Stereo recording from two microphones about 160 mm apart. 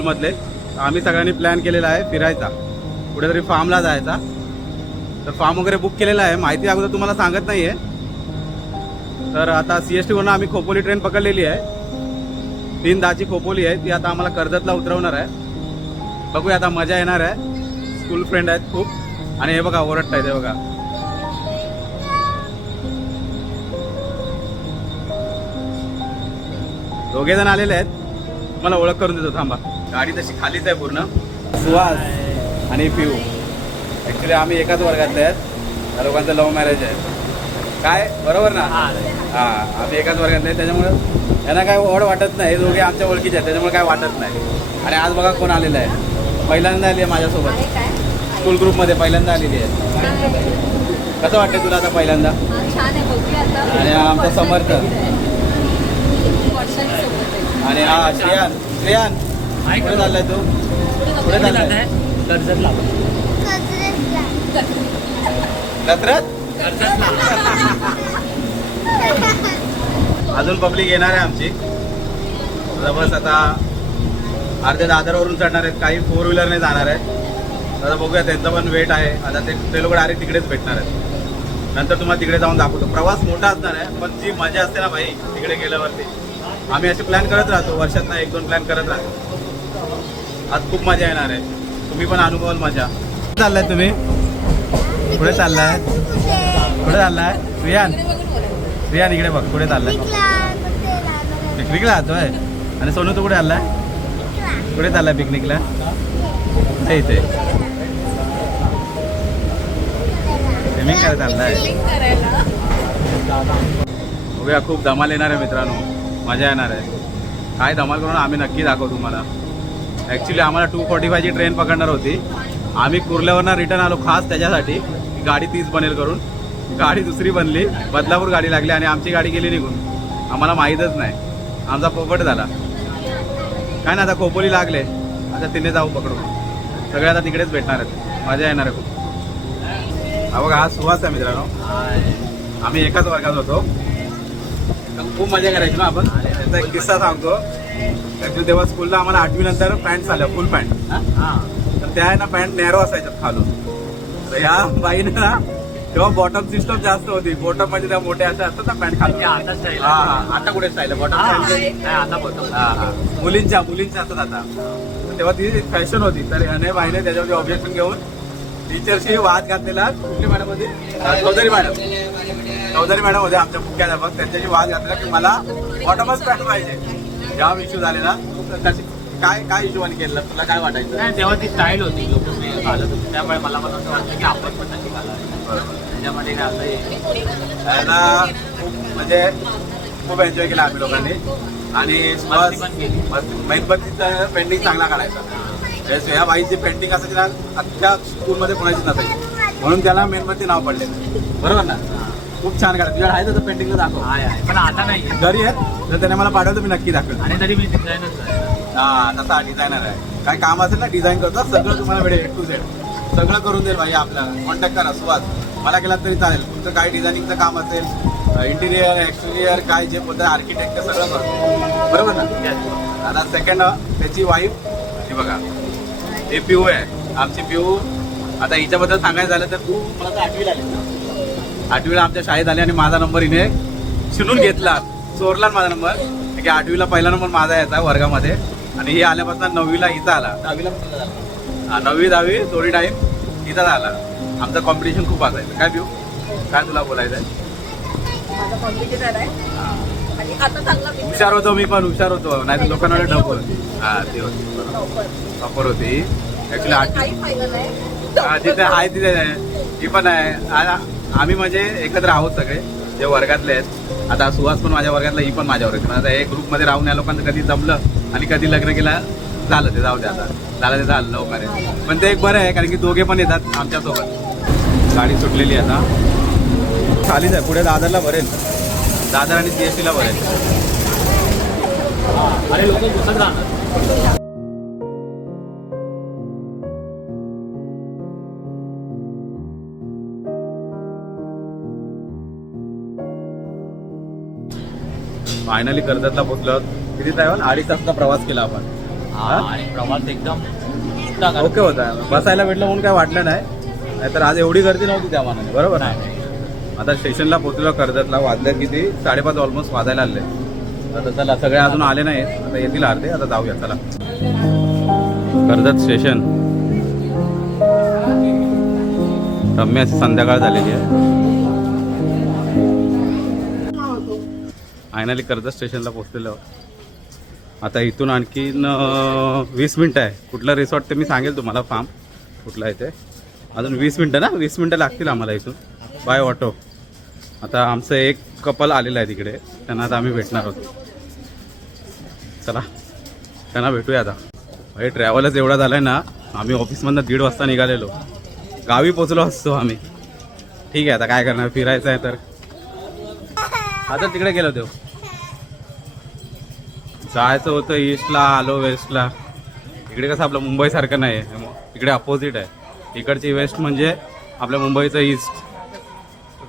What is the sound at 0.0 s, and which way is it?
A man's voice, centre (ahead or behind).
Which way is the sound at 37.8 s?
10° right (ahead or behind).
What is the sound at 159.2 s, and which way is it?
Speech, 15° left (ahead or behind).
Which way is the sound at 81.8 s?
Centre (ahead or behind).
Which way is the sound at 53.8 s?
10° right (ahead or behind).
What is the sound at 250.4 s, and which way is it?
Speech, 15° right (ahead or behind).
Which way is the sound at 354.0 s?
5° right (ahead or behind).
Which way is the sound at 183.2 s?
10° left (ahead or behind).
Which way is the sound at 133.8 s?
Centre (ahead or behind).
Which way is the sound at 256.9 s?
20° right (ahead or behind).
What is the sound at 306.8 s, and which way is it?
Speech, 10° right (ahead or behind).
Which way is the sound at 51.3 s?
5° right (ahead or behind).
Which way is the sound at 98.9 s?
10° right (ahead or behind).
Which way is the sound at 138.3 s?
5° right (ahead or behind).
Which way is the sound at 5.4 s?
5° right (ahead or behind).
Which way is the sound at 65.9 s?
5° right (ahead or behind).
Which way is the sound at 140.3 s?
10° right (ahead or behind).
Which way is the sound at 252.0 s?
10° left (ahead or behind).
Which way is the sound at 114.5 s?
5° right (ahead or behind).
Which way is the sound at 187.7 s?
20° right (ahead or behind).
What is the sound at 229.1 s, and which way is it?
A man's voice, 5° left (ahead or behind).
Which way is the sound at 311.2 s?
5° right (ahead or behind).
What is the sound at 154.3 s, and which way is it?
Speech, 15° right (ahead or behind).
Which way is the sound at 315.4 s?
10° right (ahead or behind).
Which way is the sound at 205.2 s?
20° right (ahead or behind).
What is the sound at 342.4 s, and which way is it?
A man's voice, centre (ahead or behind).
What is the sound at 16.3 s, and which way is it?
A man's voice, 5° right (ahead or behind).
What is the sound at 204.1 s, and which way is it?
Speech, 15° left (ahead or behind).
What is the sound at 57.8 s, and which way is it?
Speech, 10° right (ahead or behind).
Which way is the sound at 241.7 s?
5° left (ahead or behind).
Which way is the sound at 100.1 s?
5° left (ahead or behind).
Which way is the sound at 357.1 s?
5° right (ahead or behind).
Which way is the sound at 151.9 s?
15° right (ahead or behind).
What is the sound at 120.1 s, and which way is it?
Speech, 5° right (ahead or behind).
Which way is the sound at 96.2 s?
15° left (ahead or behind).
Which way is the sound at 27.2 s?
5° right (ahead or behind).